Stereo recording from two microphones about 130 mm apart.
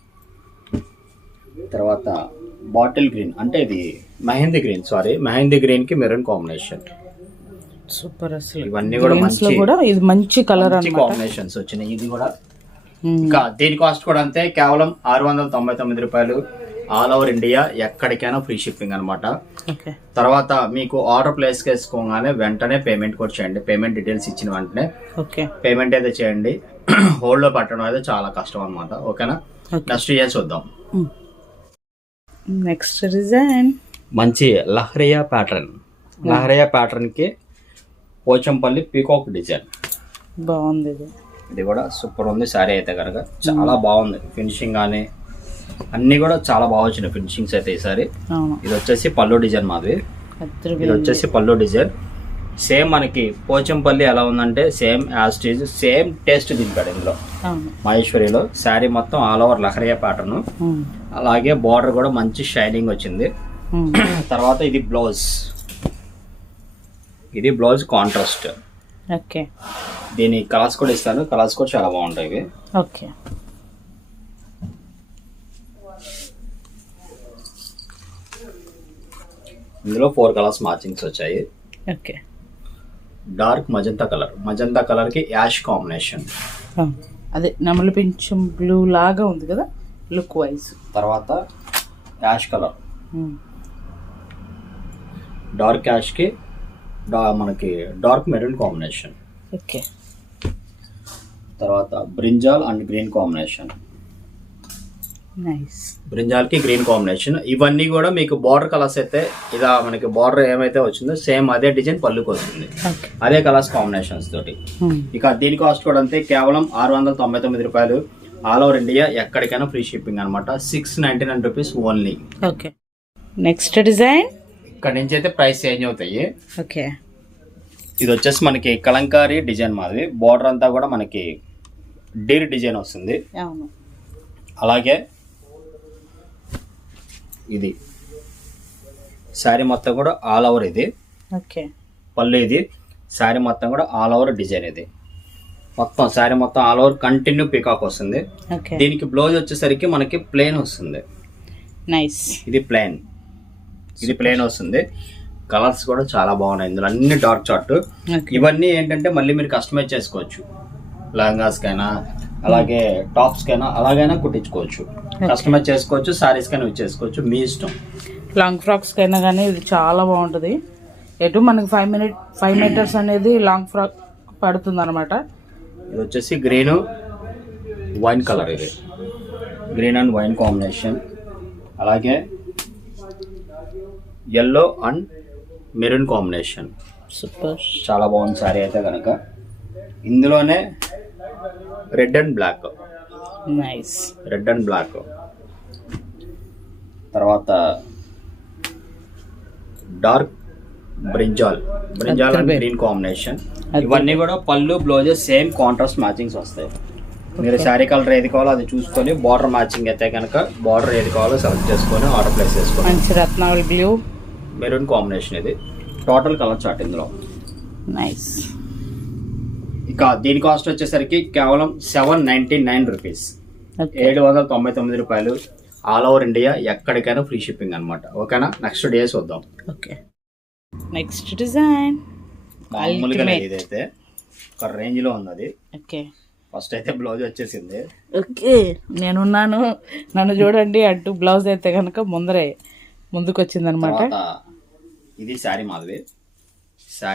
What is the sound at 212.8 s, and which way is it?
Speech, 20° right (ahead or behind).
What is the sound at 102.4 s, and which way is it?
Speech, 25° right (ahead or behind).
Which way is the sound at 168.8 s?
15° right (ahead or behind).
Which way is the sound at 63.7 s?
10° right (ahead or behind).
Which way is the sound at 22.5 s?
5° right (ahead or behind).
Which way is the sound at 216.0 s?
15° right (ahead or behind).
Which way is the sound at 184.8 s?
5° right (ahead or behind).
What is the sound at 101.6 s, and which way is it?
Speech, 40° right (ahead or behind).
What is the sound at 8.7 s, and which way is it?
Speech, 5° left (ahead or behind).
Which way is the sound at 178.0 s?
5° left (ahead or behind).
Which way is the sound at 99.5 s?
25° right (ahead or behind).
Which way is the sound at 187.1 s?
10° right (ahead or behind).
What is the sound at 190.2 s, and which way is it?
Speech, 25° right (ahead or behind).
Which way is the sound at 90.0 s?
25° right (ahead or behind).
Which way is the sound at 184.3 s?
20° right (ahead or behind).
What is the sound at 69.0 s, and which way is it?
A woman's voice, 10° right (ahead or behind).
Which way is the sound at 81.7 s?
15° right (ahead or behind).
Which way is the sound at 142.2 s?
15° right (ahead or behind).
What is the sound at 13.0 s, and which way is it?
Speech, 5° left (ahead or behind).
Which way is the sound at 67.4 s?
10° left (ahead or behind).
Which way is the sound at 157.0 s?
5° left (ahead or behind).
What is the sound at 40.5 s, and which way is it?
Speech, 25° right (ahead or behind).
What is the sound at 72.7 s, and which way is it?
Speech, 20° right (ahead or behind).